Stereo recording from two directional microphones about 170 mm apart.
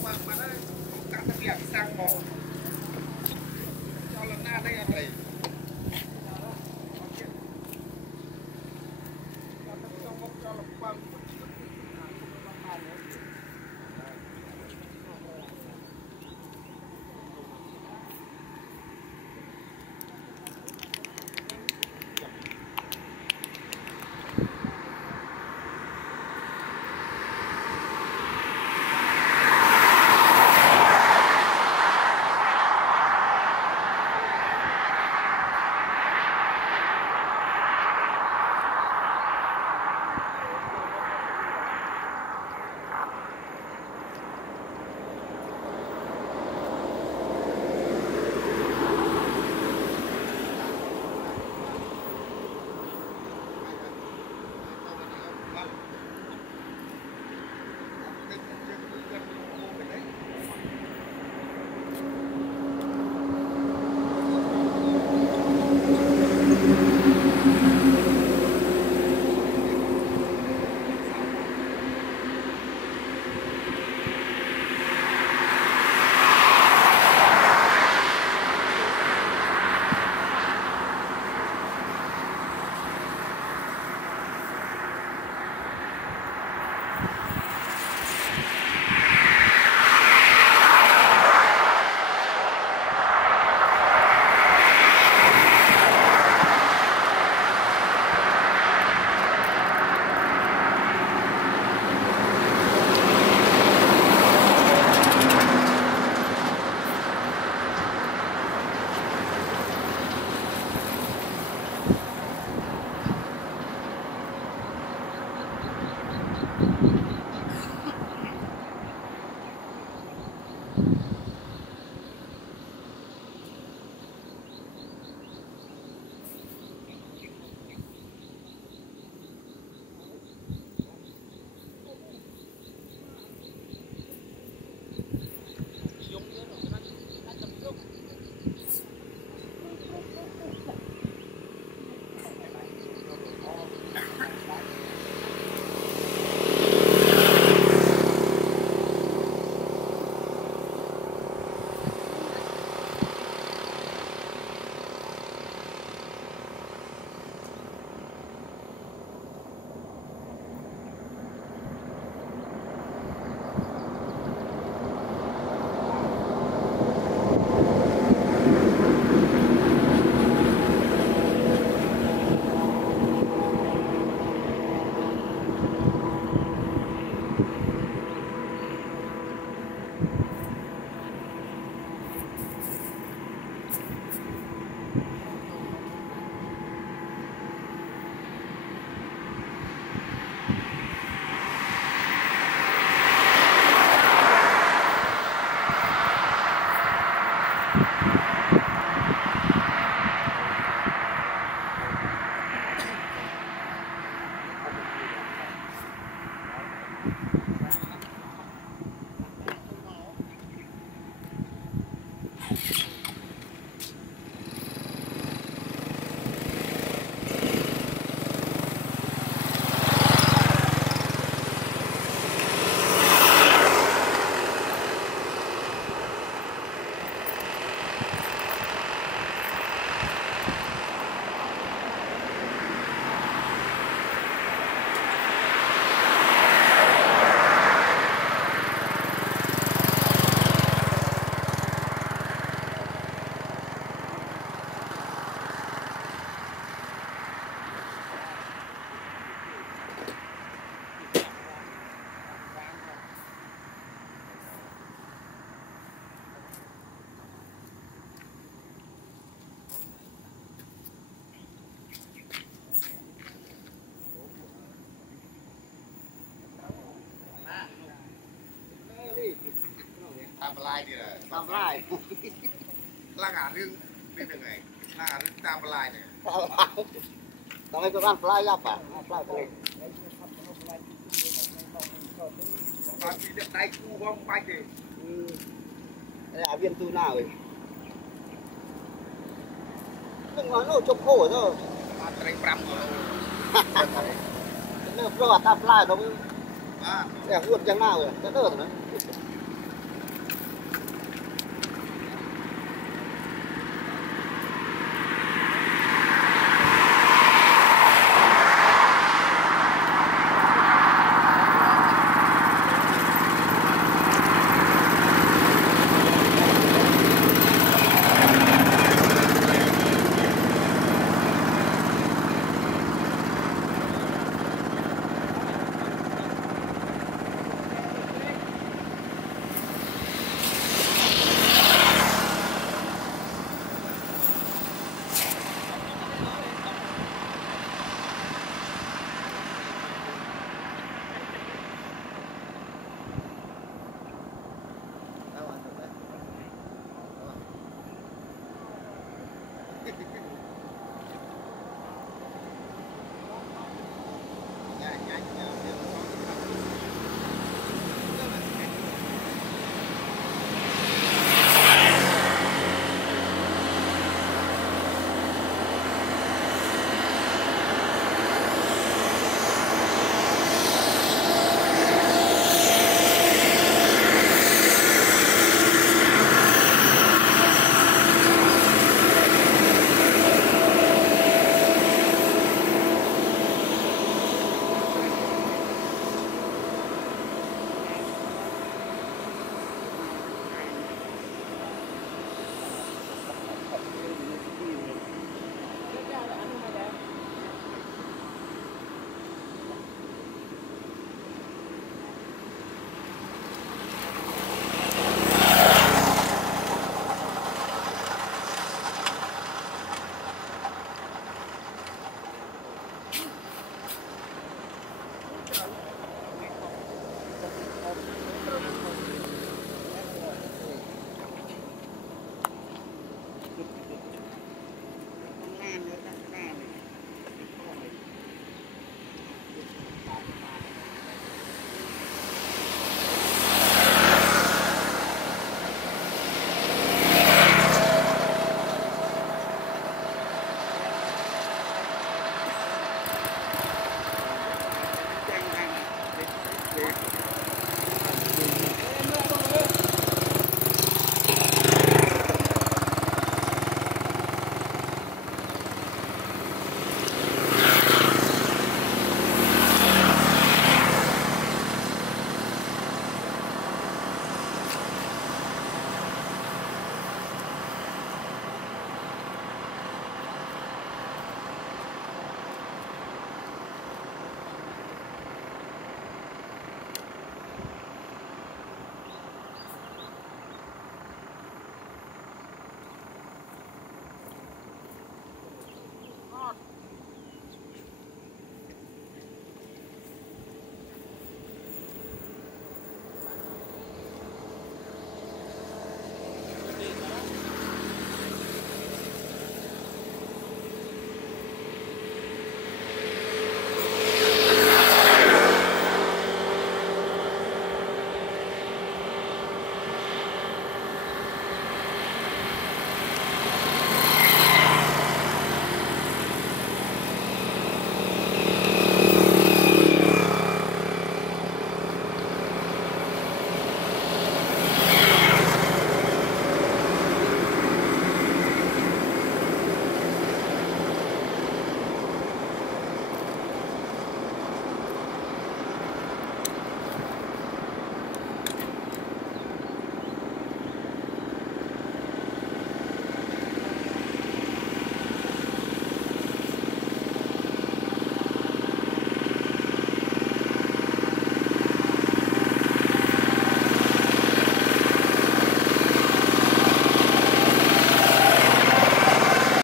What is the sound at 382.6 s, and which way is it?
Vehicle, 25° right (ahead or behind).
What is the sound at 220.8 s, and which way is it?
Lawn mower, 20° right (ahead or behind).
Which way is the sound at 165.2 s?
30° right (ahead or behind).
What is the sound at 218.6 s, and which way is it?
Vehicle, 25° right (ahead or behind).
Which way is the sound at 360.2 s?
10° right (ahead or behind).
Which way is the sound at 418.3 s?
10° right (ahead or behind).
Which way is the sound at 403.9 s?
15° right (ahead or behind).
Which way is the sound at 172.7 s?
25° right (ahead or behind).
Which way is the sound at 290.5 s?
25° right (ahead or behind).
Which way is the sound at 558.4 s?
20° right (ahead or behind).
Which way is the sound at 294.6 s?
30° right (ahead or behind).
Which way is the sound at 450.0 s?
10° right (ahead or behind).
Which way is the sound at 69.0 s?
10° right (ahead or behind).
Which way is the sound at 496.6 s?
15° right (ahead or behind).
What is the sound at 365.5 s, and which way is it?
Vehicle, 10° right (ahead or behind).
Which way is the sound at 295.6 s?
15° right (ahead or behind).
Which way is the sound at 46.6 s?
30° right (ahead or behind).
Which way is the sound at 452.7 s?
20° right (ahead or behind).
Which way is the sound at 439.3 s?
10° right (ahead or behind).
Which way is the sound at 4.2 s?
10° right (ahead or behind).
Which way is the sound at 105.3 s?
10° right (ahead or behind).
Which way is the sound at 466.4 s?
10° right (ahead or behind).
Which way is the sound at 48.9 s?
25° right (ahead or behind).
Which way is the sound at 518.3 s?
10° right (ahead or behind).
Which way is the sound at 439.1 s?
20° right (ahead or behind).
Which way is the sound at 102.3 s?
10° right (ahead or behind).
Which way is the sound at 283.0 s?
15° right (ahead or behind).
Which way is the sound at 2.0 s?
25° right (ahead or behind).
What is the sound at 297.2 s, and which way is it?
Speech, 30° right (ahead or behind).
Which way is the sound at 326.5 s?
10° right (ahead or behind).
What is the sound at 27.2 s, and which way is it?
Vehicle, 15° right (ahead or behind).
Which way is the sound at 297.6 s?
15° right (ahead or behind).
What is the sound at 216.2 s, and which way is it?
Vehicle, 15° right (ahead or behind).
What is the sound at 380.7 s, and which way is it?
Vehicle, 15° right (ahead or behind).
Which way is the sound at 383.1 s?
10° right (ahead or behind).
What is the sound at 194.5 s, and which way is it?
Vehicle, 5° right (ahead or behind).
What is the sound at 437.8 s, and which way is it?
Vehicle, 5° right (ahead or behind).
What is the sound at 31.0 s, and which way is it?
Vehicle, 5° right (ahead or behind).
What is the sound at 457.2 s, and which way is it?
Vehicle, 15° right (ahead or behind).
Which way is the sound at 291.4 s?
25° right (ahead or behind).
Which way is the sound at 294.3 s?
10° right (ahead or behind).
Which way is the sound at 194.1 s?
15° right (ahead or behind).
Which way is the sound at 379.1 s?
25° right (ahead or behind).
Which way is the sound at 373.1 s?
5° right (ahead or behind).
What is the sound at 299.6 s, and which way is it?
Vehicle, 20° right (ahead or behind).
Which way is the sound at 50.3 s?
15° right (ahead or behind).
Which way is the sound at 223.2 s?
25° right (ahead or behind).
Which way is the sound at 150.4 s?
10° right (ahead or behind).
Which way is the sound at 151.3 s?
10° right (ahead or behind).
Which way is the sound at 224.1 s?
5° right (ahead or behind).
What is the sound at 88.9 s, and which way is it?
Vehicle, 15° right (ahead or behind).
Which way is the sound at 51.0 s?
30° right (ahead or behind).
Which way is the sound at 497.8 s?
25° right (ahead or behind).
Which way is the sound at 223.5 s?
15° right (ahead or behind).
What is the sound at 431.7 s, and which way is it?
Vehicle, 15° right (ahead or behind).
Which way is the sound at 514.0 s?
10° right (ahead or behind).